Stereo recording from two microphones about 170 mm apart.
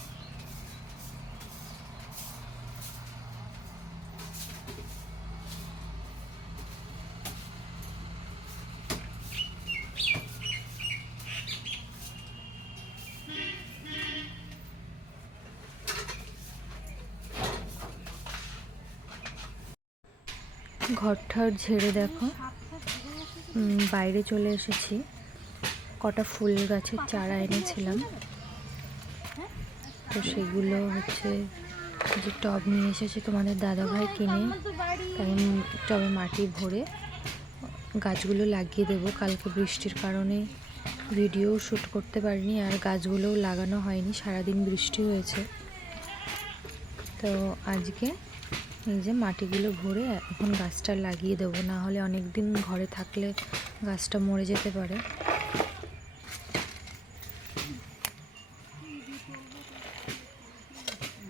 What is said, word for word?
ঘরটা ঝেড়ে দেখো বাইরে চলে এসেছি, কটা ফুল গাছের চারা এনেছিলাম, তো সেগুলো হচ্ছে যে টব নিয়ে এসেছে তোমাদের দাদাভাই কিনে, তাই টবে মাটি ভরে গাছগুলো লাগিয়ে দেবো। কালকে বৃষ্টির কারণে ভিডিও শ্যুট করতে পারিনি আর গাছগুলোও লাগানো হয়নি, সারাদিন বৃষ্টি হয়েছে। তো আজকে এই যে মাটিগুলো ভরে এখন গাছটা লাগিয়ে দেবো, না হলে অনেক দিন ঘরে থাকলে গাছটা মরে যেতে পারে।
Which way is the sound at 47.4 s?
5° left (ahead or behind).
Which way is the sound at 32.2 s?
5° right (ahead or behind).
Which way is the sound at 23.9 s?
15° right (ahead or behind).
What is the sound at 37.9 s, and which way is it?
Speech, 5° right (ahead or behind).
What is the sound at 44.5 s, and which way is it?
Speech, 25° left (ahead or behind).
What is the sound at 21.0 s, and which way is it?
Speech, 10° right (ahead or behind).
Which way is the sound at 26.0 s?
10° right (ahead or behind).